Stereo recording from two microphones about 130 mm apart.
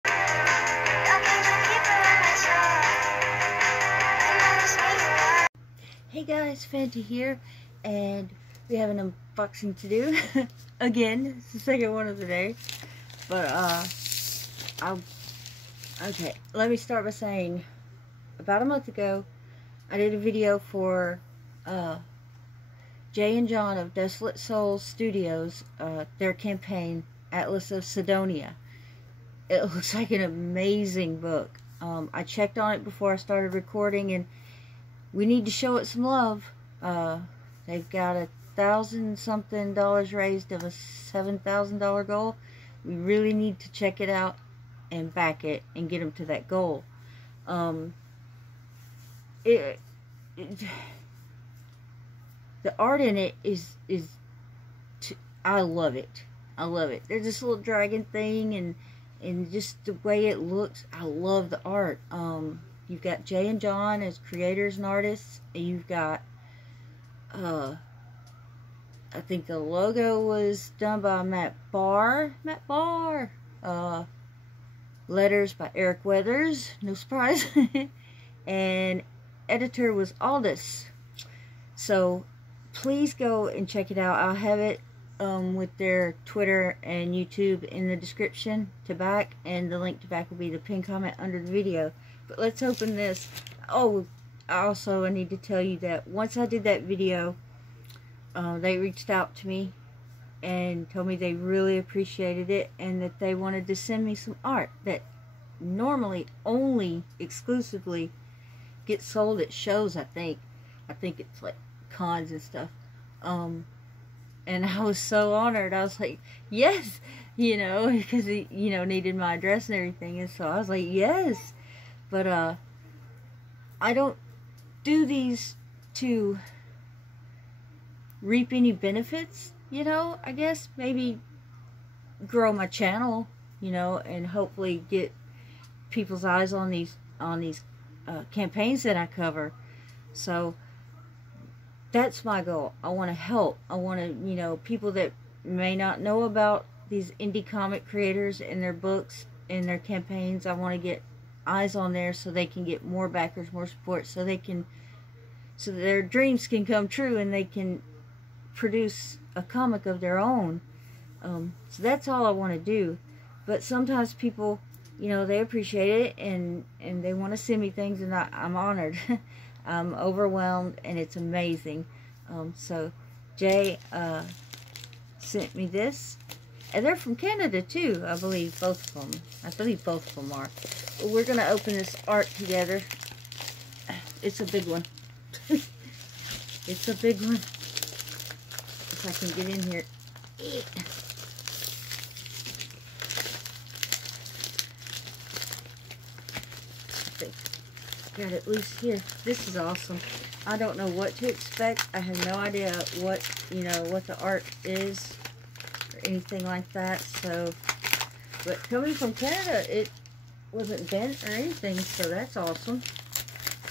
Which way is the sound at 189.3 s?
25° left (ahead or behind).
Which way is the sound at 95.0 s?
5° left (ahead or behind).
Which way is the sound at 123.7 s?
5° left (ahead or behind).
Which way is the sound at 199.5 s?
10° left (ahead or behind).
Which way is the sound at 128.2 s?
10° left (ahead or behind).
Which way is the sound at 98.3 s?
5° left (ahead or behind).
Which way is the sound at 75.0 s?
5° left (ahead or behind).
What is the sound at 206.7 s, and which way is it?
Speech, 10° left (ahead or behind).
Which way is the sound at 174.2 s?
55° left (ahead or behind).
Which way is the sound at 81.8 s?
5° left (ahead or behind).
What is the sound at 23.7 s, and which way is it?
Speech, 5° left (ahead or behind).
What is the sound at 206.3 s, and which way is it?
Speech, centre (ahead or behind).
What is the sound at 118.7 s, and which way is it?
A woman's voice, 5° left (ahead or behind).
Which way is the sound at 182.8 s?
65° left (ahead or behind).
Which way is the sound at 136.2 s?
10° left (ahead or behind).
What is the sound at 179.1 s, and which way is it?
Speech, 90° left.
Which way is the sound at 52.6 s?
10° left (ahead or behind).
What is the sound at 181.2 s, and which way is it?
A woman's voice, 5° left (ahead or behind).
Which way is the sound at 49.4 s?
10° left (ahead or behind).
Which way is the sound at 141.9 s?
10° left (ahead or behind).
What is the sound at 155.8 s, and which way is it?
Speech, 5° left (ahead or behind).